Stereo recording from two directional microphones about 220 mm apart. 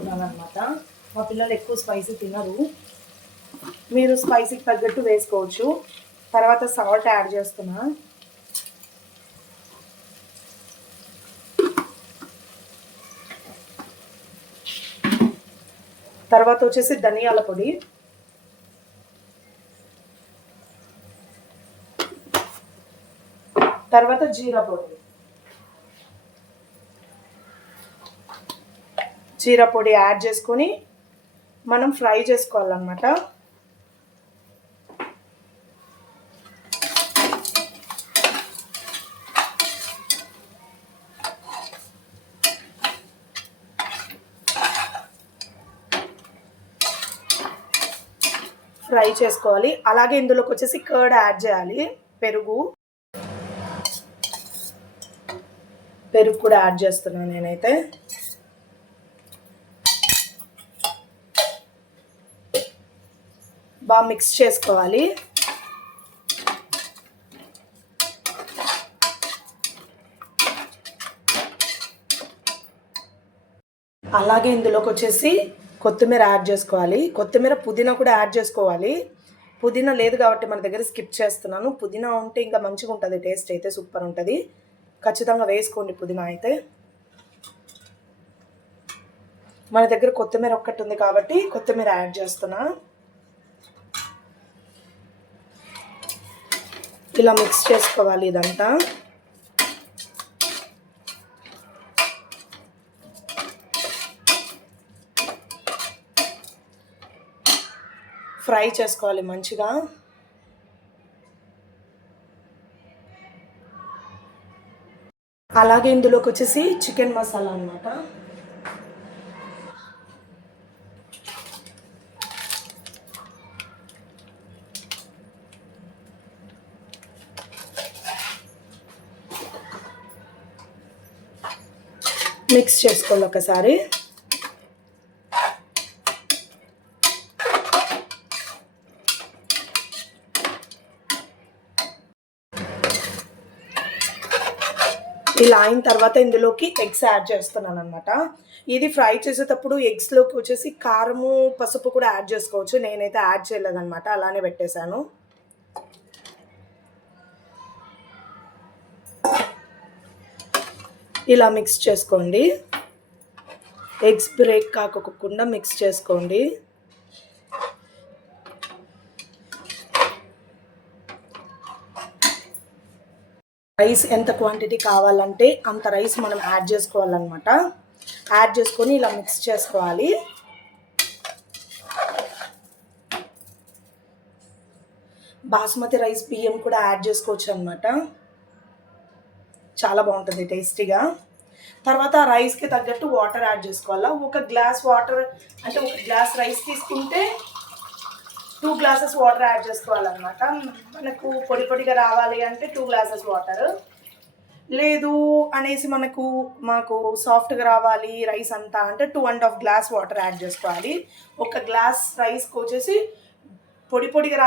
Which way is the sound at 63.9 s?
30° left (ahead or behind).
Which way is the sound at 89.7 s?
5° left (ahead or behind).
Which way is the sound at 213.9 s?
10° right (ahead or behind).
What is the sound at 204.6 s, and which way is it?
A woman's voice, 10° right (ahead or behind).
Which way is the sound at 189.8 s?
10° left (ahead or behind).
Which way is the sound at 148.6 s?
20° left (ahead or behind).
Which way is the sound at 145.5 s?
30° left (ahead or behind).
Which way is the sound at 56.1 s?
20° left (ahead or behind).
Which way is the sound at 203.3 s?
20° right (ahead or behind).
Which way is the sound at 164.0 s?
30° left (ahead or behind).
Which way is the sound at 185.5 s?
25° left (ahead or behind).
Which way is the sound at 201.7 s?
15° right (ahead or behind).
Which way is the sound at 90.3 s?
10° right (ahead or behind).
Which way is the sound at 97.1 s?
30° left (ahead or behind).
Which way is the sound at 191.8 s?
Centre (ahead or behind).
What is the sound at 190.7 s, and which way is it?
Speech, 15° left (ahead or behind).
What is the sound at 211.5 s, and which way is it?
Speech, 5° right (ahead or behind).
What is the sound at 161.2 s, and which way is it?
A woman's voice, 30° left (ahead or behind).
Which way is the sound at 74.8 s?
5° left (ahead or behind).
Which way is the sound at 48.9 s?
25° left (ahead or behind).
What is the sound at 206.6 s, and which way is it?
A woman's voice, 5° left (ahead or behind).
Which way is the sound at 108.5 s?
5° left (ahead or behind).